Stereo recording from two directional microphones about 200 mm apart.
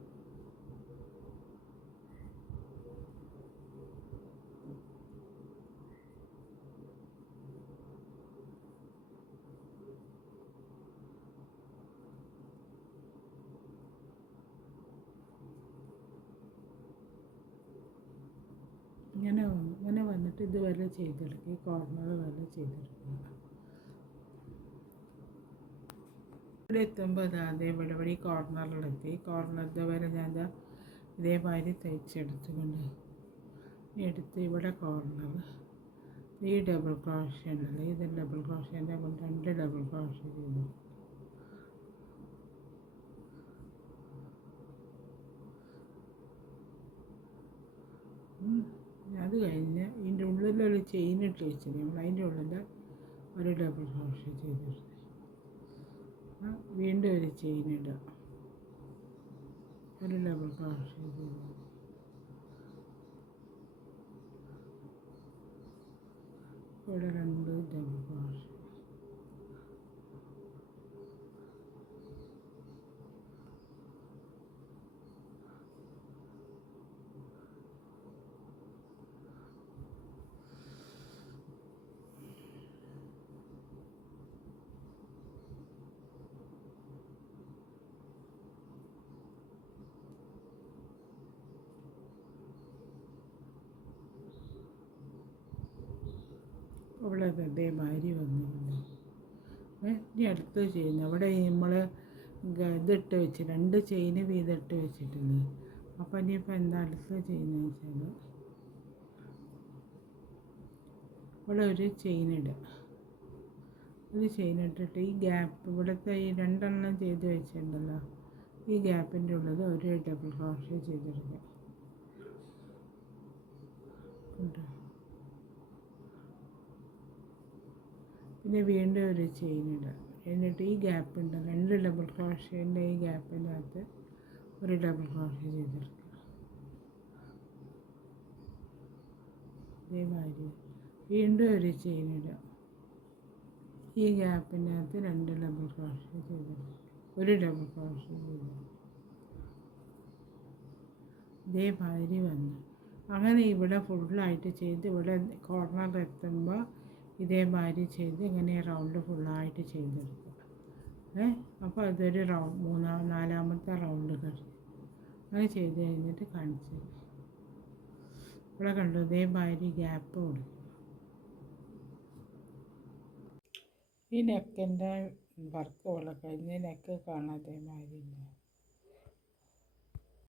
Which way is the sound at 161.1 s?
60° right (ahead or behind).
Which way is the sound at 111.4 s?
60° right (ahead or behind).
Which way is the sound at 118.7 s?
60° right (ahead or behind).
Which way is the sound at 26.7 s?
55° right (ahead or behind).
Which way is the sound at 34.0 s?
65° right (ahead or behind).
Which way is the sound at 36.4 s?
65° right (ahead or behind).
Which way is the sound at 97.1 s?
60° right (ahead or behind).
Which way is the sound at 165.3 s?
60° right (ahead or behind).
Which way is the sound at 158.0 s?
60° right (ahead or behind).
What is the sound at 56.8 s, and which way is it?
Speech, 60° right (ahead or behind).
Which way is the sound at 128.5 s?
60° right (ahead or behind).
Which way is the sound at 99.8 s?
60° right (ahead or behind).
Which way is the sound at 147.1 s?
60° right (ahead or behind).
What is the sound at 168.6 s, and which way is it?
Speech, 60° right (ahead or behind).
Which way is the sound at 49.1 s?
60° right (ahead or behind).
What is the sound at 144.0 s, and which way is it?
A woman's voice, 60° right (ahead or behind).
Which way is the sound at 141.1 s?
60° right (ahead or behind).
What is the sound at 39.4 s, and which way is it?
Speech, 60° right (ahead or behind).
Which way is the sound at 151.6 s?
60° right (ahead or behind).